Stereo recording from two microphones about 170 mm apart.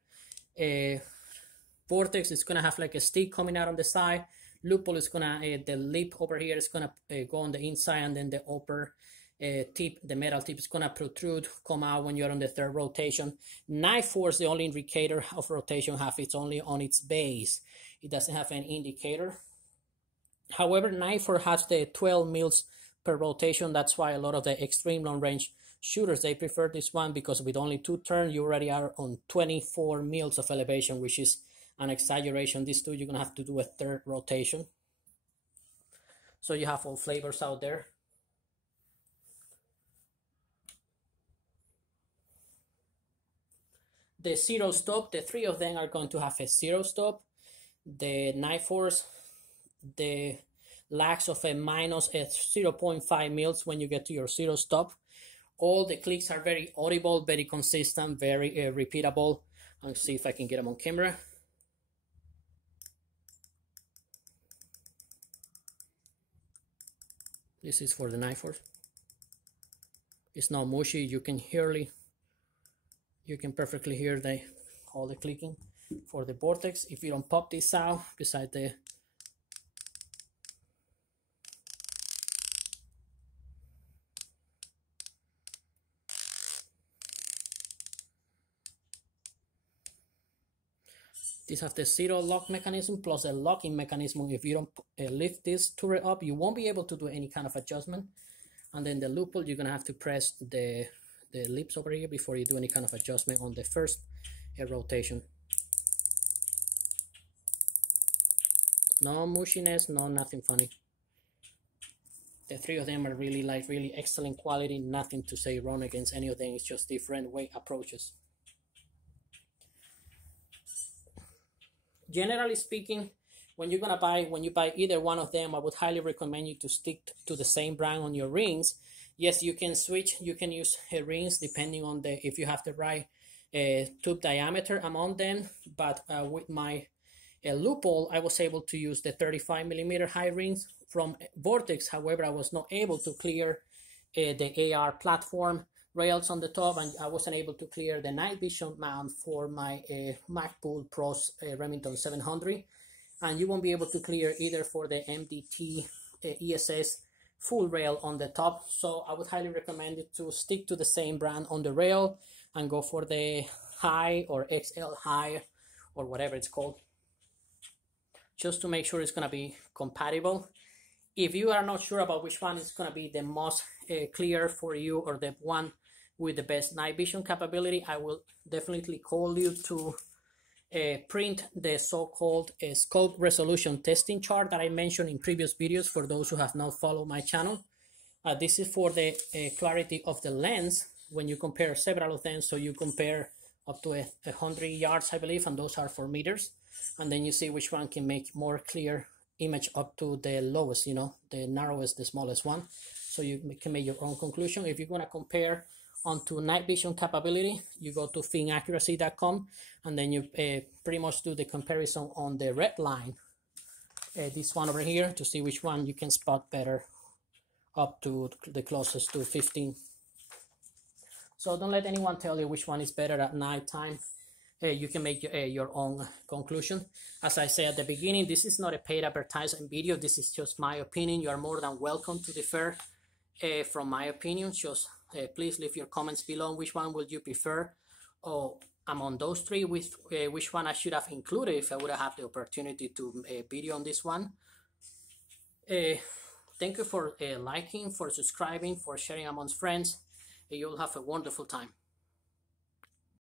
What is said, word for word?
uh, Vortex is gonna have like a stick coming out on the side. Loophole is gonna, uh, the lip over here is gonna uh, go on the inside, and then the upper uh, tip, the metal tip is gonna protrude, come out when you're on the third rotation. Knife force, the only indicator of rotation, have it's only on its base. It doesn't have any indicator. However, knife force has the twelve mils per rotation. That's why a lot of the extreme long range shooters, they prefer this one, because with only two turns, you already are on twenty-four mils of elevation, which is an exaggeration. This two, you're gonna have to do a third rotation. So you have all flavors out there. The zero stop, the three of them are going to have a zero stop. The knife force, the lax of a minus a zero point five mils when you get to your zero stop. All the clicks are very audible, very consistent, very uh, repeatable. I'll see if I can get them on camera. This is for the knife force. It's not mushy. You can hearly, you can perfectly hear the all the clicking. For the Vortex, if you don't pop this out beside the this have the zero lock mechanism plus a locking mechanism. If you don't uh, lift this turret up, you won't be able to do any kind of adjustment. And then the loophole, you're gonna have to press the the lips over here before you do any kind of adjustment on the first uh, rotation. No mushiness, no nothing funny. The three of them are really like really excellent quality. Nothing to say wrong against any of them. It's just different way approaches. Generally speaking, when you're gonna buy, when you buy either one of them, I would highly recommend you to stick to the same brand on your rings. Yes, you can switch. You can use uh, rings depending on the if you have the right uh, tube diameter among them. But uh, with my uh, Loophole, I was able to use the thirty-five millimeter high rings from Vortex. However, I was not able to clear uh, the A R platform rails on the top, and I wasn't able to clear the night vision mount for my uh, Magpul Pros uh, Remington seven hundred, and you won't be able to clear either for the M D T uh, E S S full rail on the top. So I would highly recommend you to stick to the same brand on the rail and go for the high or X L high or whatever it's called, just to make sure it's going to be compatible. If you are not sure about which one is going to be the most uh, clear for you or the one with the best night vision capability, I will definitely call you to uh, print the so-called uh, scope resolution testing chart that I mentioned in previous videos for those who have not followed my channel. Uh, this is for the uh, clarity of the lens when you compare several of them. So you compare up to a, a hundred yards, I believe, and those are for meters. And then you see which one can make more clear image up to the lowest, you know, the narrowest, the smallest one. So you can make your own conclusion. If you're going to compare onto night vision capability, you go to fin accuracy dot com and then you uh, pretty much do the comparison on the red line, uh, this one over here, to see which one you can spot better up to the closest to fifteen. So don't let anyone tell you which one is better at night time. Uh, you can make your, uh, your own conclusion. As I said at the beginning, this is not a paid advertising video. This is just my opinion. You are more than welcome to differ uh, from my opinion. Just uh, please leave your comments below. Which one would you prefer? Or among those three, with uh, which one I should have included if I would have had the opportunity to uh, video on this one. Uh, thank you for uh, liking, for subscribing, for sharing amongst friends. Uh, you'll have a wonderful time.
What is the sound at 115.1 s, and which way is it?
Speech, 50° right (ahead or behind).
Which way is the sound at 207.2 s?
30° right (ahead or behind).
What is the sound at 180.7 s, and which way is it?
Speech, 5° right (ahead or behind).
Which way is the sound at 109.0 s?
55° right (ahead or behind).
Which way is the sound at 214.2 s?
25° right (ahead or behind).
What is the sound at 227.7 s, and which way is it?
Speech, 15° right (ahead or behind).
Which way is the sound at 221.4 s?
20° right (ahead or behind).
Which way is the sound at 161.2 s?
25° right (ahead or behind).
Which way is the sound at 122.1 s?
10° left (ahead or behind).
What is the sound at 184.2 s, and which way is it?
Speech, 40° right (ahead or behind).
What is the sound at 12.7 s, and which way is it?
Speech, 35° right (ahead or behind).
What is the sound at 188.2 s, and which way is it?
Speech, 40° right (ahead or behind).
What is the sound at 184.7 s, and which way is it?
Speech, 65° right (ahead or behind).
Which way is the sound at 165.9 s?
Centre (ahead or behind).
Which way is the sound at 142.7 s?
30° right (ahead or behind).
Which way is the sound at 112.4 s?
60° right (ahead or behind).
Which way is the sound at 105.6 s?
50° left (ahead or behind).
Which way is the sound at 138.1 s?
60° right (ahead or behind).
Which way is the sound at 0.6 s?
55° right (ahead or behind).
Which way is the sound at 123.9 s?
30° right (ahead or behind).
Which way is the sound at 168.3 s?
5° left (ahead or behind).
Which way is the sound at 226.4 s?
60° right (ahead or behind).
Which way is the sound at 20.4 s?
35° right (ahead or behind).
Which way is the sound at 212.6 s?
30° right (ahead or behind).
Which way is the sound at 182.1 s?
45° right (ahead or behind).